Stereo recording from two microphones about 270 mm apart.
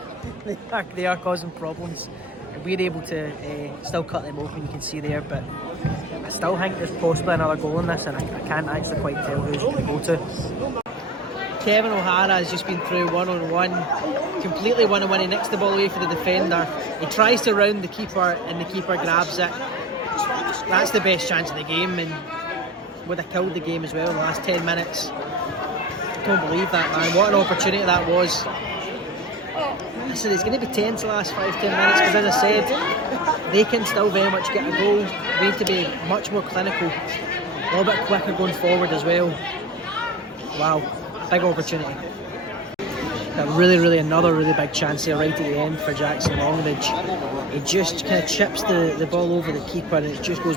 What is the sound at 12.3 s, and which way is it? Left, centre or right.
Speech, centre.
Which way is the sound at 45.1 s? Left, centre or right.
Centre.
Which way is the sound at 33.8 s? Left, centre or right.
Centre.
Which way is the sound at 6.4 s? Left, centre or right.
Centre.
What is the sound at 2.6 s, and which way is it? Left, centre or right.
Speech, centre.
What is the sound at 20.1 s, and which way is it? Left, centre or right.
Speech, centre.